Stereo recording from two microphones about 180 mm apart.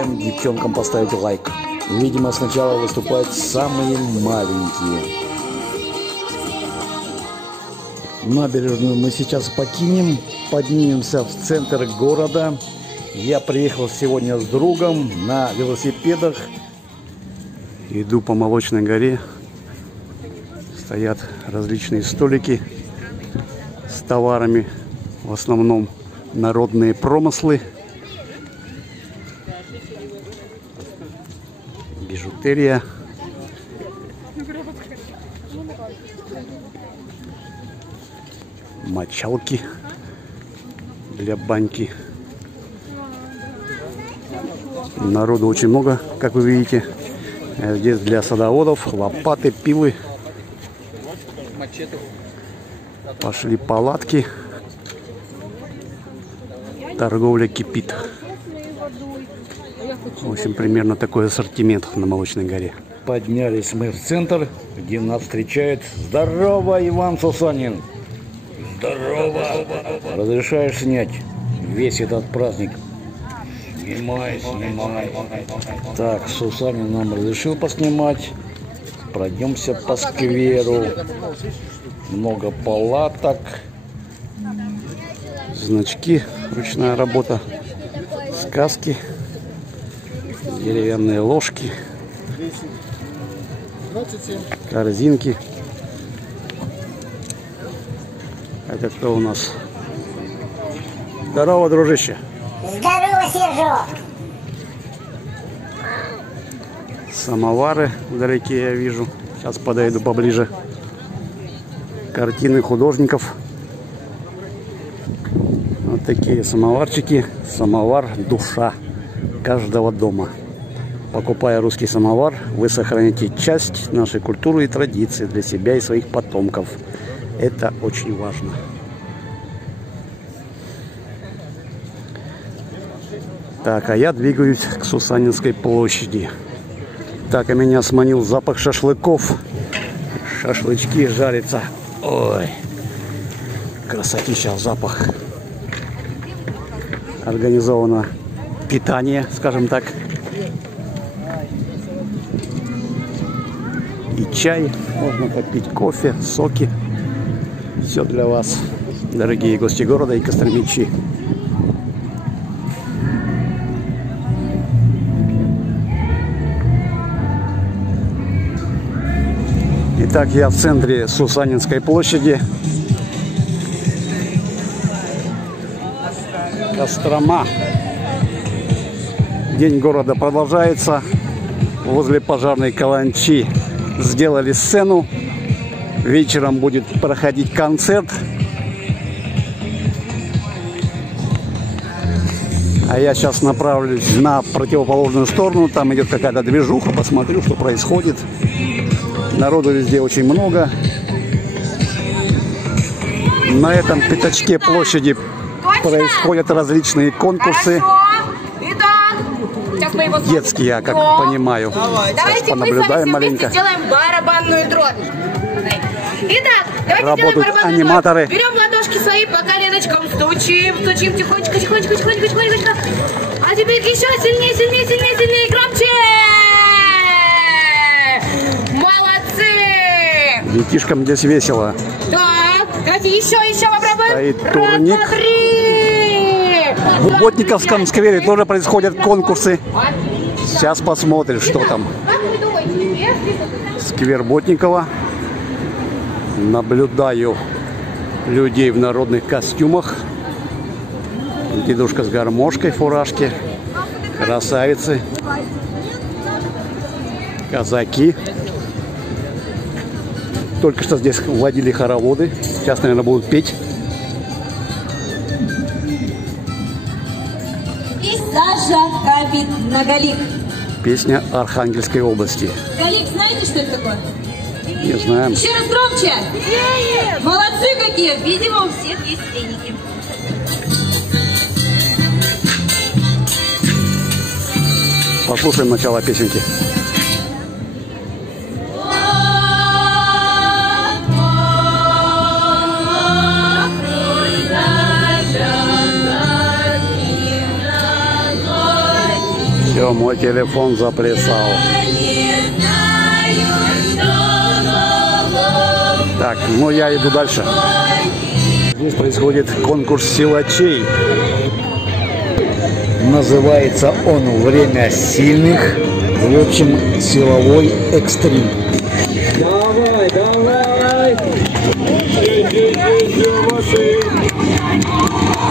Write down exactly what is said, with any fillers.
Девчонкам поставить лайк. Видимо, сначала выступают самые маленькие. Набережную мы сейчас покинем, поднимемся в центр города. Я приехал сегодня с другом на велосипедах. Иду по Молочной горе. Стоят различные столики с товарами, в основном народные промыслы, бижутерия. Мочалки для баньки. Народу очень много, как вы видите. Здесь для садоводов лопаты, пилы. Пошли палатки. Торговля кипит. В общем, примерно такой ассортимент на Молочной горе. Поднялись мы в центр, где нас встречает здорово Иван Сусанин. Здорово! Разрешаешь снять весь этот праздник? Снимай, снимай. Так, Сусанин нам разрешил поснимать. Пройдемся по скверу. Много палаток. Значки, ручная работа. Сказки. Деревянные ложки. Корзинки. Это кто у нас? Здорово, дружище. Здорово, Сержок. Самовары вдалеке я вижу. Сейчас подойду поближе. Картины художников. Вот такие самоварчики. Самовар — душа каждого дома. Покупая русский самовар, вы сохраните часть нашей культуры и традиции для себя и своих потомков. Это очень важно. Так, а я двигаюсь к Сусанинской площади. Так, а меня сманил запах шашлыков. Шашлычки жарятся. Ой, красотища запах. Организовано питание, скажем так. И чай, можно попить кофе, соки. Все для вас, дорогие гости города и костромичи. Итак, я в центре Сусанинской площади. Кострома. День города продолжается. Возле пожарной каланчи сделали сцену. Вечером будет проходить концерт. А я сейчас направлюсь на противоположную сторону. Там идет какая-то движуха. Посмотрю, что происходит. Народу везде очень много. На этом пятачке площади происходят различные конкурсы. Детские, я как понимаю. Давайте понаблюдаем маленько. Сделаем барабанную дробь. Итак, давайте работают аниматоры. Дробь. Берем ладошки свои, по коленочкам стучим, стучим тихонечко, тихонечко, тихонечко, тихонечко. А теперь еще сильнее, сильнее, сильнее, сильнее, громче. Молодцы! Детишкам здесь весело. Так, давайте еще, еще попробуем. Стоит турник. Раз, два, три. В Ботниковском сквере тоже происходят конкурсы. Сейчас посмотрим, что там. Сквер Ботникова. Наблюдаю людей в народных костюмах. Дедушка с гармошкой, фуражки. Красавицы. Казаки. Только что здесь водили хороводы. Сейчас, наверное, будут петь. Саша Капит на Галик. Песня Архангельской области. Галик, знаете, что это такое? Не знаем. Еще раз громче. Нет. Молодцы какие. Видимо, у всех есть веники. Послушаем начало песенки. Все, мой телефон заплясал. Так, ну я иду дальше. Здесь происходит конкурс силачей. Называется он «Время сильных». В общем, силовой экстрим. Давай, давай!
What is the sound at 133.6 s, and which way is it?
Speech, 10° left (ahead or behind).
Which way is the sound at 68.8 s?
Centre (ahead or behind).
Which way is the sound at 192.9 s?
5° left (ahead or behind).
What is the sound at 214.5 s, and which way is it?
A woman's voice, 45° right (ahead or behind).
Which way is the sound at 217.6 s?
5° right (ahead or behind).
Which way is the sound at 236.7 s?
45° left (ahead or behind).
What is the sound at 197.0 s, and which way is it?
Speech, 35° left (ahead or behind).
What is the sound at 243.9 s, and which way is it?
A man's voice, centre (ahead or behind).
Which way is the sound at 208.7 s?
20° right (ahead or behind).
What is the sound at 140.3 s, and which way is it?
Speech, 5° left (ahead or behind).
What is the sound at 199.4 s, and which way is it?
Speech, 20° right (ahead or behind).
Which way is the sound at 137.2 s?
Centre (ahead or behind).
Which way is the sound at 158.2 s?
40° left (ahead or behind).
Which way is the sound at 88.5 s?
10° left (ahead or behind).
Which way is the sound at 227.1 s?
50° right (ahead or behind).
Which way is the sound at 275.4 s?
10° right (ahead or behind).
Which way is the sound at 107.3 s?
10° left (ahead or behind).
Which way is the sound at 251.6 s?
5° left (ahead or behind).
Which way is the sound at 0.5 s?
20° left (ahead or behind).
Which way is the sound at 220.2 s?
60° right (ahead or behind).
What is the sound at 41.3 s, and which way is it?
Speech, 5° left (ahead or behind).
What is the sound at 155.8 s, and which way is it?
Speech, 10° left (ahead or behind).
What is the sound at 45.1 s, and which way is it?
Speech, 15° left (ahead or behind).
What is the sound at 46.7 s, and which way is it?
Speech, 10° left (ahead or behind).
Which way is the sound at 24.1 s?
Centre (ahead or behind).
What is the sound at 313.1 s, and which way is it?
A man's voice, centre (ahead or behind).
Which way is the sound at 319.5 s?
70° left (ahead or behind).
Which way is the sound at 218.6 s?
45° right (ahead or behind).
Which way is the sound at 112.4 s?
15° left (ahead or behind).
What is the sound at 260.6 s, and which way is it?
Music, 10° right (ahead or behind).